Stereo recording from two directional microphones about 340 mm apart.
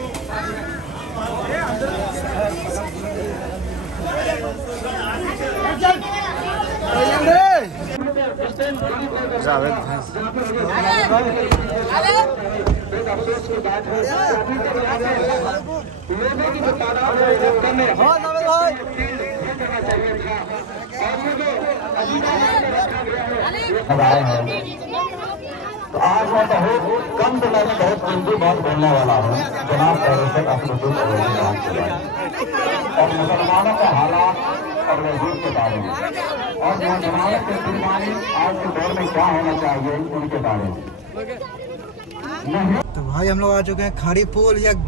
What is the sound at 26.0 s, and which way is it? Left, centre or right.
Speech, centre.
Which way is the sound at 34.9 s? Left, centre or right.
Centre.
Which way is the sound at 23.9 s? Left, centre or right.
Centre.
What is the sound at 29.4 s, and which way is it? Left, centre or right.
Speech, centre.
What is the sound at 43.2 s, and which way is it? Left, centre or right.
A man's voice, centre.